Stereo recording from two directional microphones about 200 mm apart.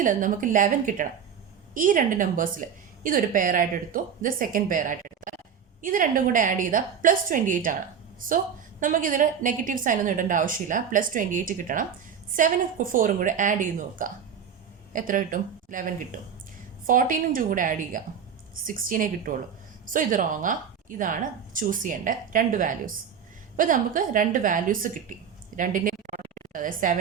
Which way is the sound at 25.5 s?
40° right (ahead or behind).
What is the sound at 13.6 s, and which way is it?
A woman's voice, 40° right (ahead or behind).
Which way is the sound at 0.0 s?
40° right (ahead or behind).